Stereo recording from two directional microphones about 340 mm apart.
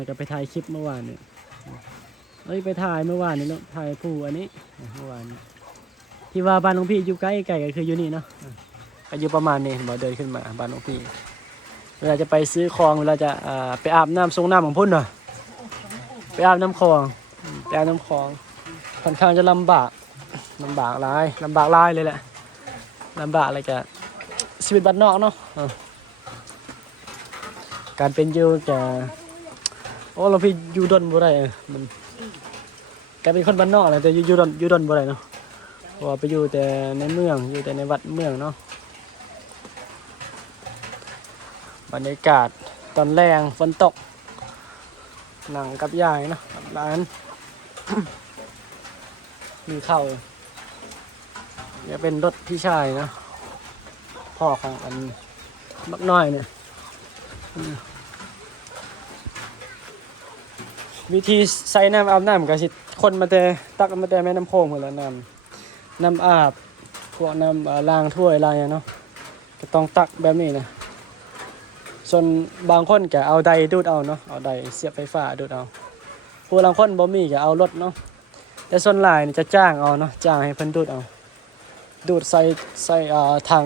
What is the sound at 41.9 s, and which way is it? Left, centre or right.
Speech, centre.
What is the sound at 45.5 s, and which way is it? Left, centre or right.
Speech, centre.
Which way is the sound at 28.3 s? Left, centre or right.
Centre.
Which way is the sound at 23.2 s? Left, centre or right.
Centre.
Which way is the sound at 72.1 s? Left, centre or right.
Centre.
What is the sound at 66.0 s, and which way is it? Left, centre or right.
Speech, centre.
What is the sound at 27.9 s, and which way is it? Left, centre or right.
Speech, centre.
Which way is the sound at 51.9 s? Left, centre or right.
Centre.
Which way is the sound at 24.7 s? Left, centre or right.
Centre.